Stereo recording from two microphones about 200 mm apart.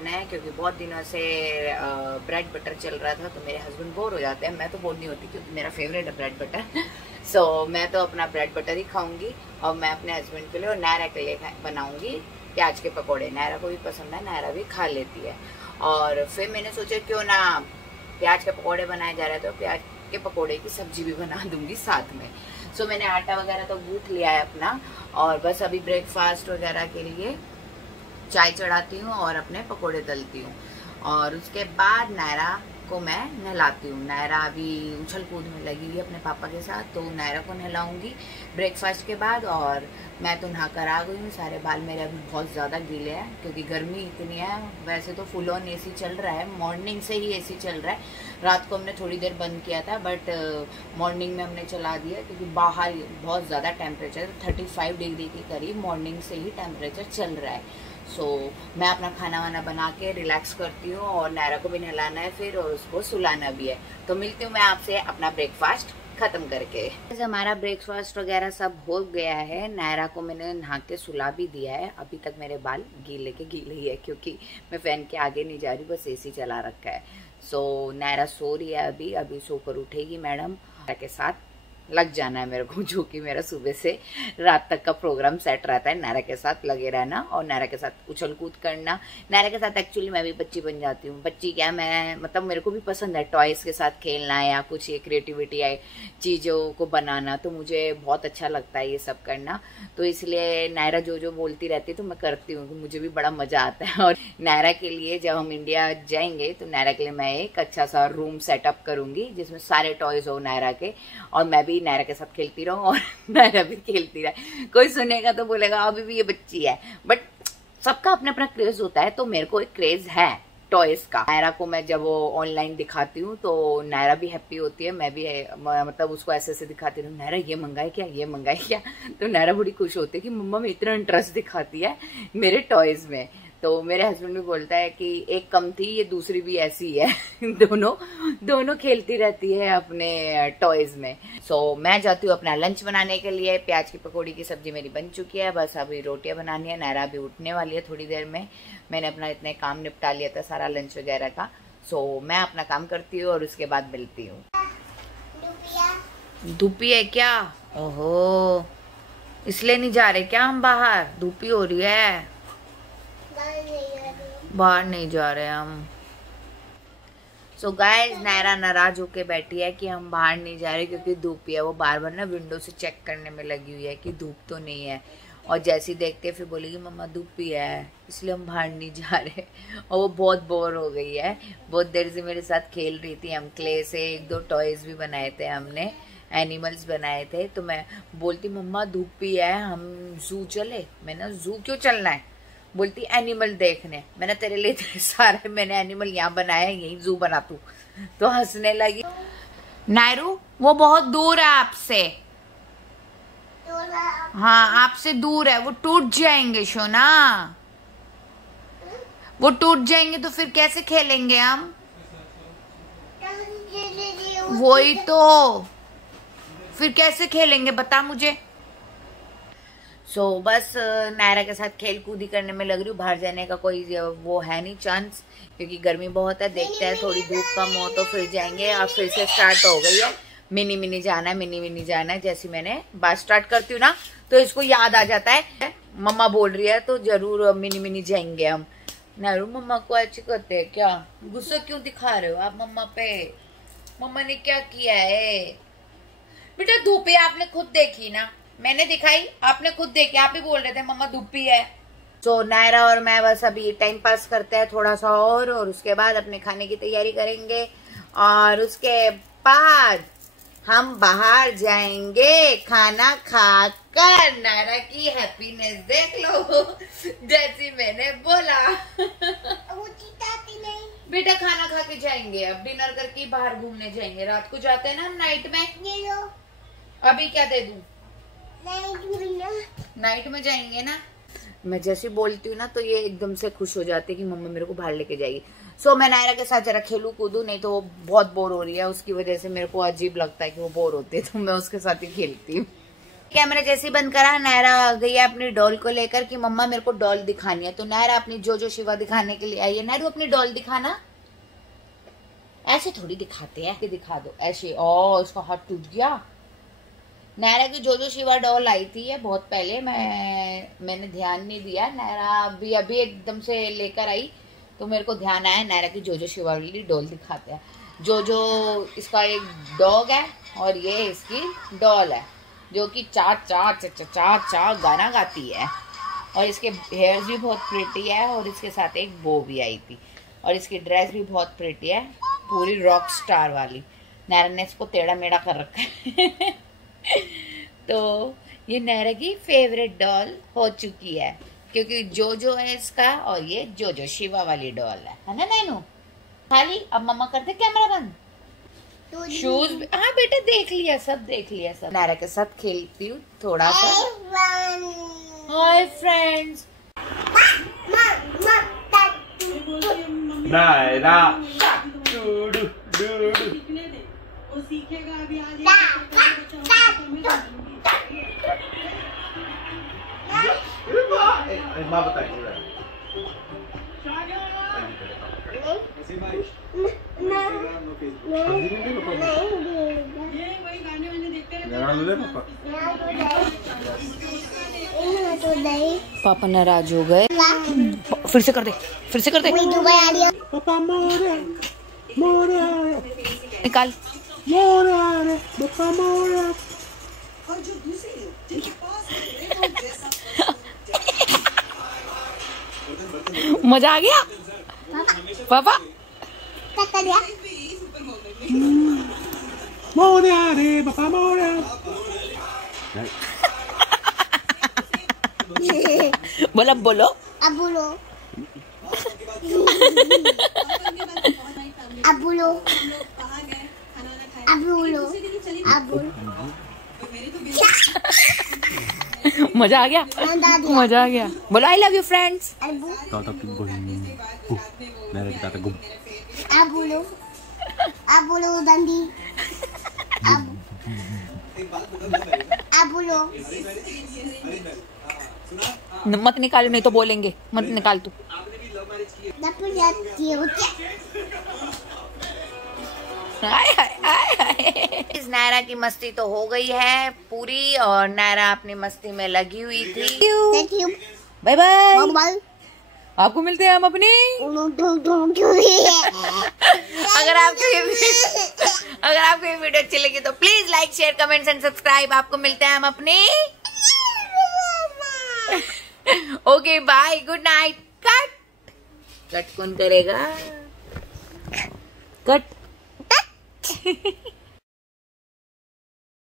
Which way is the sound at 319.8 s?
30° left (ahead or behind).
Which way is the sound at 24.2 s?
10° left (ahead or behind).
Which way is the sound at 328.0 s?
30° left (ahead or behind).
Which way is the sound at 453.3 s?
15° left (ahead or behind).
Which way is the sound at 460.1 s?
15° right (ahead or behind).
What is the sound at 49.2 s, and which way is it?
A woman's voice, 5° left (ahead or behind).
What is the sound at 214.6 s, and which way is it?
A woman's voice, 15° left (ahead or behind).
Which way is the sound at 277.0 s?
50° left (ahead or behind).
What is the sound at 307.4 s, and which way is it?
A woman's voice, 30° left (ahead or behind).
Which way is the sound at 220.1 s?
5° left (ahead or behind).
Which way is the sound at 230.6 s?
5° left (ahead or behind).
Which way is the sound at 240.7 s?
30° left (ahead or behind).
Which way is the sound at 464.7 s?
10° left (ahead or behind).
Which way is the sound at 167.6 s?
5° left (ahead or behind).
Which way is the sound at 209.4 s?
15° left (ahead or behind).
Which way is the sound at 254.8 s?
15° left (ahead or behind).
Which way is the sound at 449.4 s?
30° left (ahead or behind).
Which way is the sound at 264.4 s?
55° left (ahead or behind).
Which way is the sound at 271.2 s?
50° left (ahead or behind).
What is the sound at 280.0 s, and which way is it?
A woman's voice, 50° left (ahead or behind).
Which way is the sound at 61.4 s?
10° left (ahead or behind).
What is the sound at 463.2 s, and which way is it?
A woman's voice, 15° right (ahead or behind).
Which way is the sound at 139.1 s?
10° left (ahead or behind).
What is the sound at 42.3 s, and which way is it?
A woman's voice, 5° left (ahead or behind).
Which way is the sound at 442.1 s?
15° left (ahead or behind).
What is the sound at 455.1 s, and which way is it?
A woman's voice, centre (ahead or behind).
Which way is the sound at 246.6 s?
40° left (ahead or behind).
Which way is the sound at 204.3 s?
10° left (ahead or behind).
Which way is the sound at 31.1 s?
5° left (ahead or behind).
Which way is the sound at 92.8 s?
5° left (ahead or behind).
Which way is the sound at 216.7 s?
15° left (ahead or behind).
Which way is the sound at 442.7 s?
40° left (ahead or behind).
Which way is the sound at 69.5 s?
5° left (ahead or behind).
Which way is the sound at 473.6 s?
15° left (ahead or behind).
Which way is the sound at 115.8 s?
5° left (ahead or behind).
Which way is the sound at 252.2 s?
15° left (ahead or behind).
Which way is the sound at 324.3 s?
30° left (ahead or behind).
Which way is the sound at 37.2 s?
5° left (ahead or behind).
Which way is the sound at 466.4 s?
5° right (ahead or behind).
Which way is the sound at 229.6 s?
15° left (ahead or behind).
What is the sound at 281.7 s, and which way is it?
A woman's voice, 15° left (ahead or behind).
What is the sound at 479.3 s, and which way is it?
A woman's voice, 15° right (ahead or behind).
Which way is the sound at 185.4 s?
5° left (ahead or behind).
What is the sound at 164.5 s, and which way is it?
Speech, 5° left (ahead or behind).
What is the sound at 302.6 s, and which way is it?
A woman's voice, 20° left (ahead or behind).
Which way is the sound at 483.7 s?
10° right (ahead or behind).